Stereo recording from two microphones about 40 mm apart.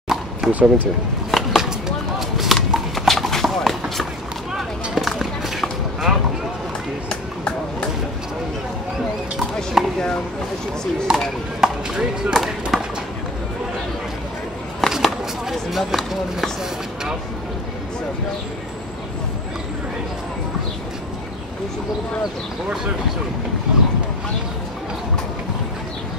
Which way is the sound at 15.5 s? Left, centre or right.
Centre.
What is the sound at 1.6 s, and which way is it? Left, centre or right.
Horse, centre.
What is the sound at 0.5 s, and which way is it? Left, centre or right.
Speech, right.